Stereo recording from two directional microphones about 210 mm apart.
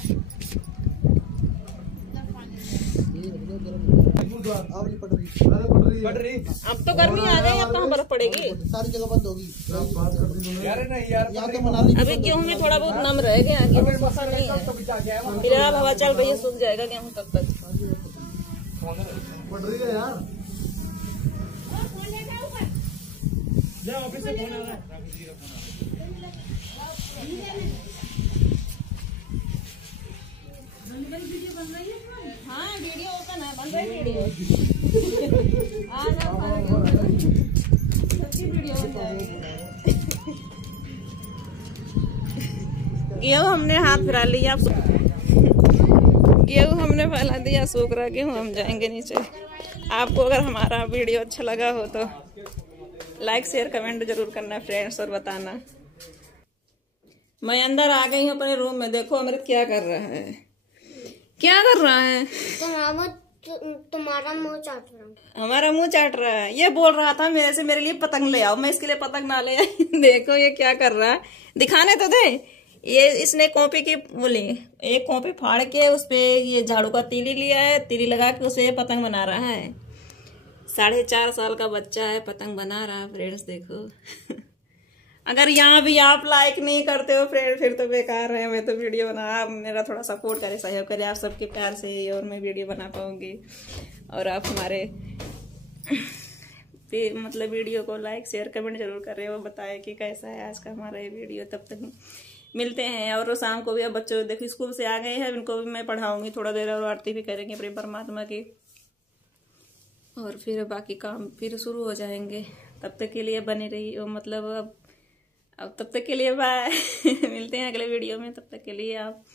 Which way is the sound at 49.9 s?
Centre (ahead or behind).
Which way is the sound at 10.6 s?
35° right (ahead or behind).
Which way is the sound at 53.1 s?
5° left (ahead or behind).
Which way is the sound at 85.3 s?
50° left (ahead or behind).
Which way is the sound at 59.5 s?
45° left (ahead or behind).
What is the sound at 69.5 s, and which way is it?
Speech, 30° left (ahead or behind).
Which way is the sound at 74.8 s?
35° left (ahead or behind).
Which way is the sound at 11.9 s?
45° left (ahead or behind).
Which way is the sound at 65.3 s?
35° left (ahead or behind).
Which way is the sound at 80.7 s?
35° left (ahead or behind).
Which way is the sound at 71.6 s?
55° left (ahead or behind).